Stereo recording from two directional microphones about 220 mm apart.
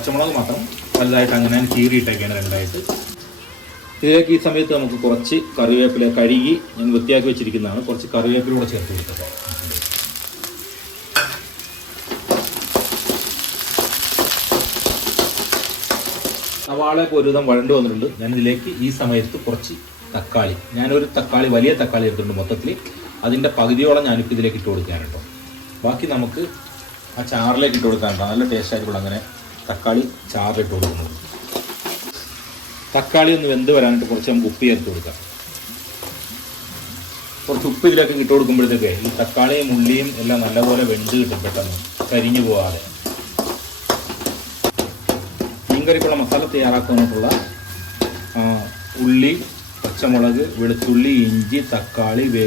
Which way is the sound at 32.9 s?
40° left (ahead or behind).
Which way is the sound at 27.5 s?
35° left (ahead or behind).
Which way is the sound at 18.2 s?
40° left (ahead or behind).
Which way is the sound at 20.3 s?
45° left (ahead or behind).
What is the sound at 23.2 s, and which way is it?
A man's voice, 45° left (ahead or behind).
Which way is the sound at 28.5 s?
25° left (ahead or behind).